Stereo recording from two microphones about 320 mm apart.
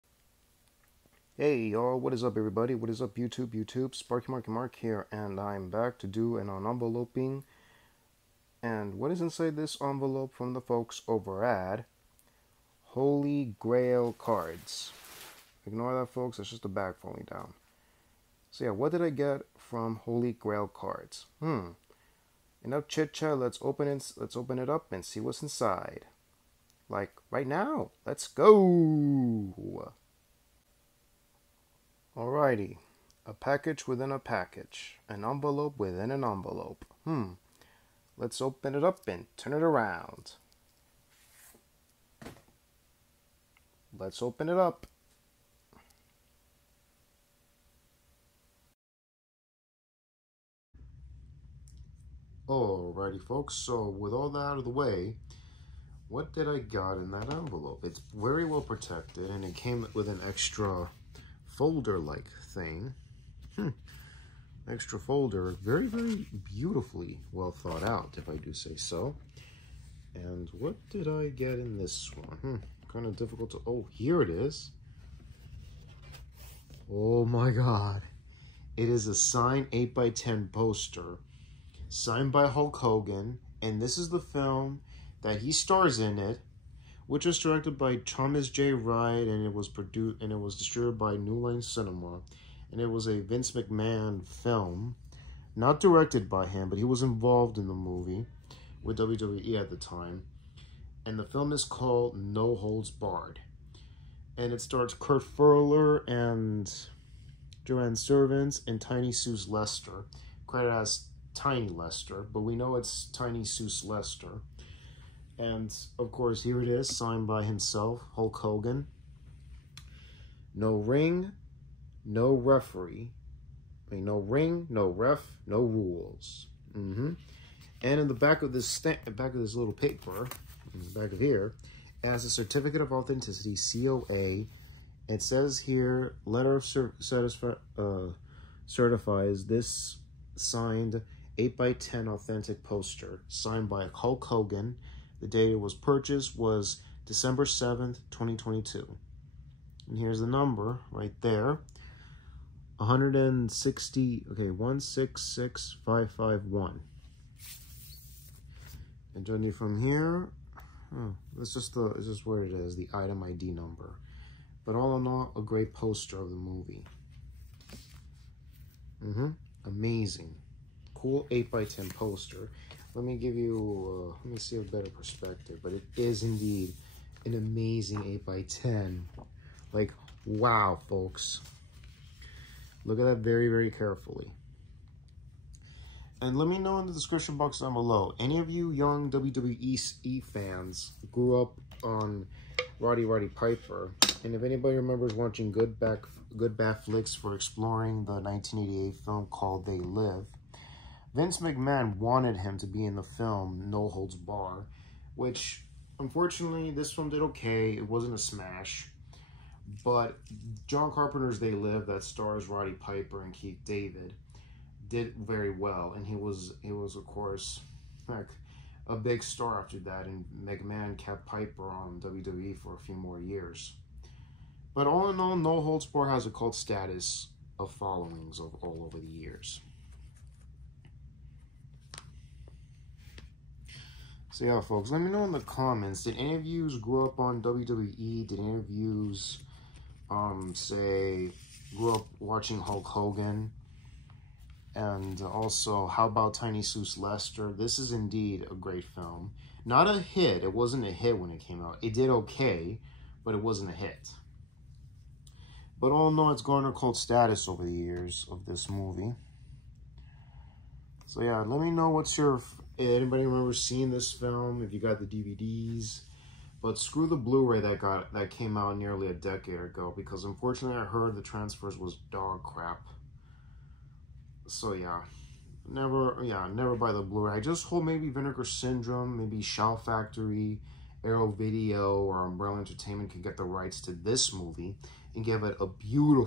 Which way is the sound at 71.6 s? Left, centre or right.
Centre.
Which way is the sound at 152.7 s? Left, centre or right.
Centre.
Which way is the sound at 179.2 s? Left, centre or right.
Centre.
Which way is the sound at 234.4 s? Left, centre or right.
Centre.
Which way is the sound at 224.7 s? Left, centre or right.
Centre.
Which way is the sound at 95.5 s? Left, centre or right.
Centre.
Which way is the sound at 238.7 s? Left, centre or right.
Centre.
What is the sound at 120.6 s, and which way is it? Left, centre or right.
Speech, centre.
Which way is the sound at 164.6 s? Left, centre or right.
Centre.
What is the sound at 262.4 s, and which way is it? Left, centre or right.
Speech, centre.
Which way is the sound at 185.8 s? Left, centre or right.
Centre.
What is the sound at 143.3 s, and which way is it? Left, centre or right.
Speech, centre.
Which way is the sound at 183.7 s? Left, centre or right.
Centre.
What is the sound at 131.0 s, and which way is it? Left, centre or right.
Speech, centre.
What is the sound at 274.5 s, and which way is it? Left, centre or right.
Speech, centre.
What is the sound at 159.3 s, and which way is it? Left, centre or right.
Speech, centre.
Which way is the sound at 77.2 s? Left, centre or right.
Centre.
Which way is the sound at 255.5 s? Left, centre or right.
Centre.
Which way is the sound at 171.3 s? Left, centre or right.
Centre.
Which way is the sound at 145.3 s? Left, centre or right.
Centre.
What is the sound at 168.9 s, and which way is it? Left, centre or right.
Speech, centre.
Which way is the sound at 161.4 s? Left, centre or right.
Centre.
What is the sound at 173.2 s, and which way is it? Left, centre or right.
Speech, centre.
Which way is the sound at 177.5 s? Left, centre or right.
Centre.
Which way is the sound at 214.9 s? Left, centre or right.
Centre.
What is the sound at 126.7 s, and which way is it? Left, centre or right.
Speech, centre.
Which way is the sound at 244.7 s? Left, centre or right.
Centre.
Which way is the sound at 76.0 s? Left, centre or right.
Centre.